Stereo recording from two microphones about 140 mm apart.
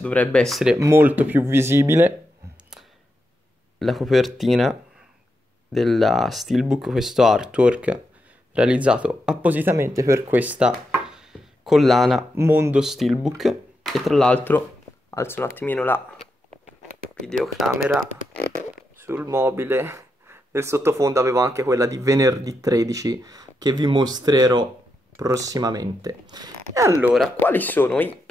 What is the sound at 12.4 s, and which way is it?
Speech, 20° right (ahead or behind).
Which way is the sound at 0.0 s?
10° left (ahead or behind).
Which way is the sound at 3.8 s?
Centre (ahead or behind).